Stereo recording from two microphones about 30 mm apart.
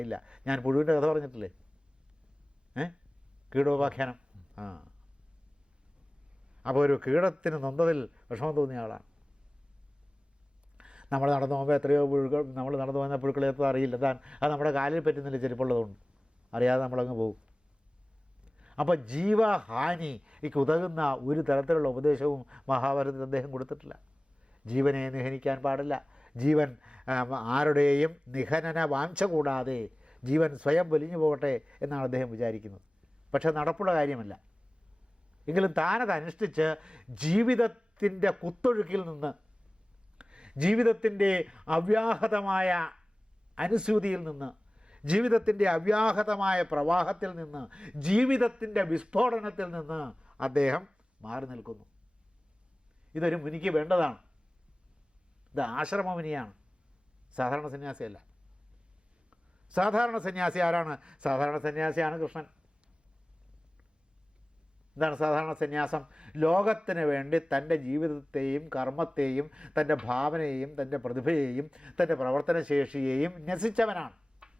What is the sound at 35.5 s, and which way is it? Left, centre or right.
A man's voice, right.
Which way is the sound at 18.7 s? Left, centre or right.
Right.